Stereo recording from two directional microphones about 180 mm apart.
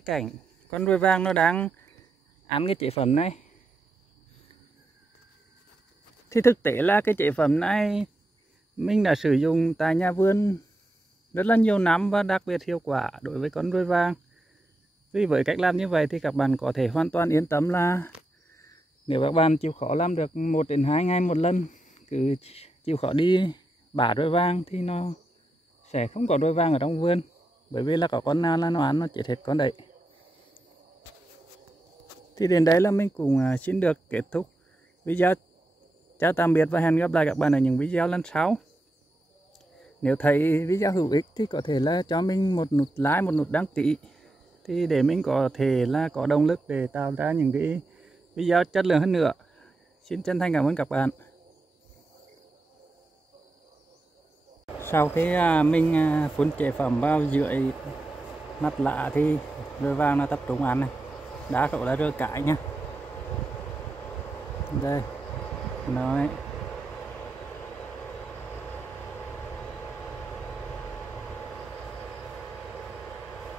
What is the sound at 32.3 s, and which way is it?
Speech, 20° left (ahead or behind).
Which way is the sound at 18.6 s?
25° left (ahead or behind).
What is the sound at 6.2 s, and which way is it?
Speech, 15° left (ahead or behind).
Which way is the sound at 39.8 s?
5° left (ahead or behind).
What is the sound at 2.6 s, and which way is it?
Speech, 35° left (ahead or behind).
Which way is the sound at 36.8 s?
10° left (ahead or behind).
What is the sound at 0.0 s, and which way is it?
Speech, centre (ahead or behind).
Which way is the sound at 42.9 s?
10° left (ahead or behind).